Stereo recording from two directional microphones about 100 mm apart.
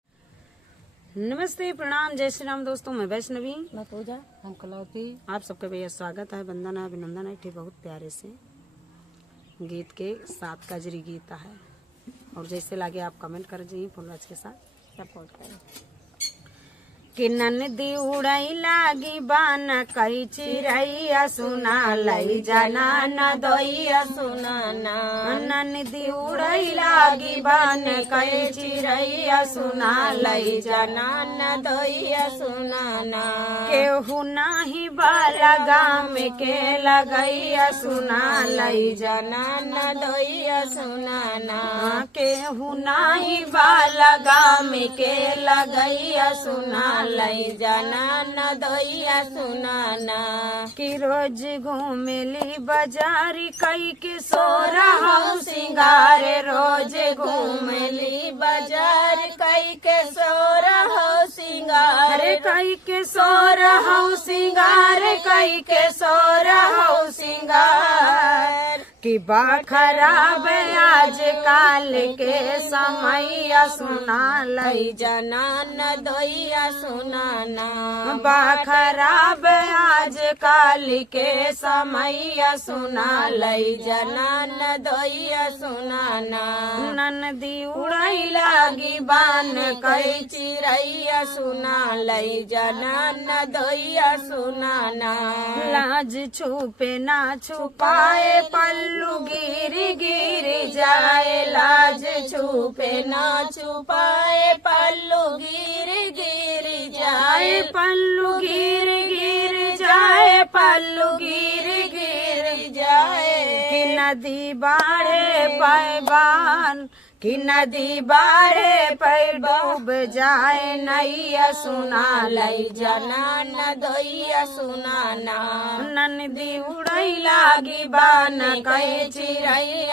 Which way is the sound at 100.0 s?
35° left (ahead or behind).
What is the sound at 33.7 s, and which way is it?
Music, 10° right (ahead or behind).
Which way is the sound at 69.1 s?
15° right (ahead or behind).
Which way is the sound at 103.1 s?
40° left (ahead or behind).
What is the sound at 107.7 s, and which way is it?
Speech, 10° right (ahead or behind).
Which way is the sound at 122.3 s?
35° left (ahead or behind).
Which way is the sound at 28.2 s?
35° left (ahead or behind).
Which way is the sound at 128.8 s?
40° left (ahead or behind).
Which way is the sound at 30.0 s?
35° left (ahead or behind).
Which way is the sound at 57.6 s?
40° left (ahead or behind).